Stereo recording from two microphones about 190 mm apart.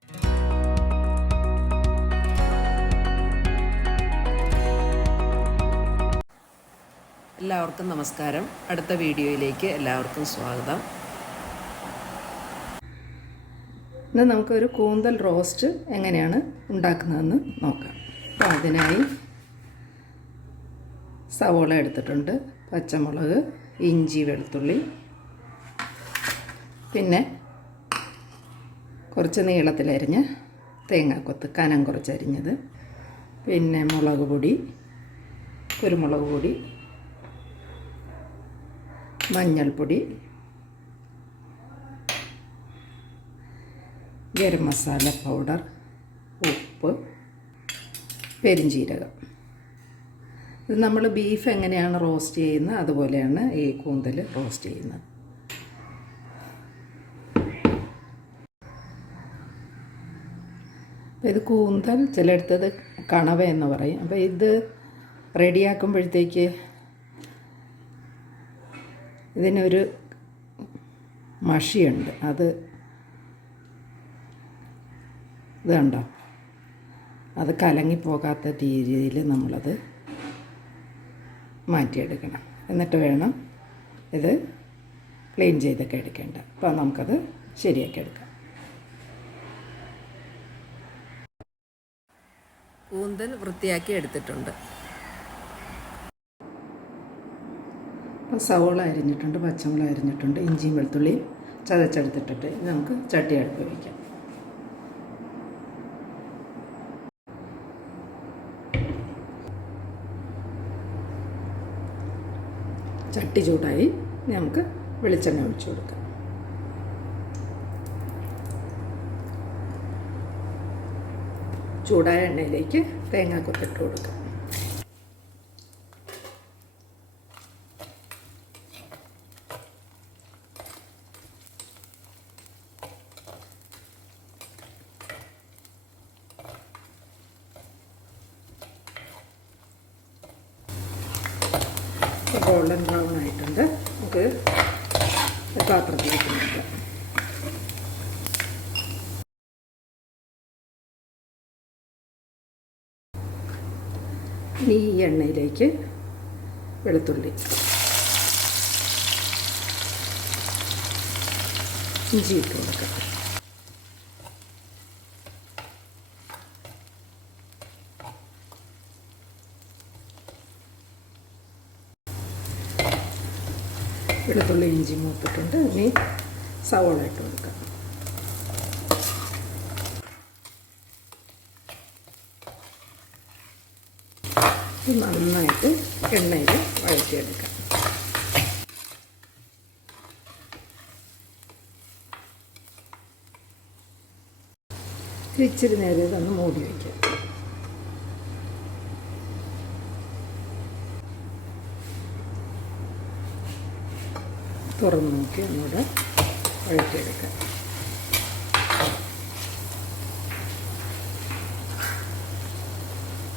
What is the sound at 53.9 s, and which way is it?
Speech, 60° left (ahead or behind).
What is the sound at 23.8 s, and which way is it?
Speech, 45° left (ahead or behind).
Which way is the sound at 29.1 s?
40° left (ahead or behind).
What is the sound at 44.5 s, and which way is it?
Speech, 40° left (ahead or behind).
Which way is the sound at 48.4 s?
45° left (ahead or behind).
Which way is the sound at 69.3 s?
40° left (ahead or behind).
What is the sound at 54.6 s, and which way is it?
A woman's voice, 45° left (ahead or behind).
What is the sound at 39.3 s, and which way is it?
Speech, 50° left (ahead or behind).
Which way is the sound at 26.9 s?
45° left (ahead or behind).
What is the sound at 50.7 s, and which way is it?
A woman's voice, 45° left (ahead or behind).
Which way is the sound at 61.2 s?
40° left (ahead or behind).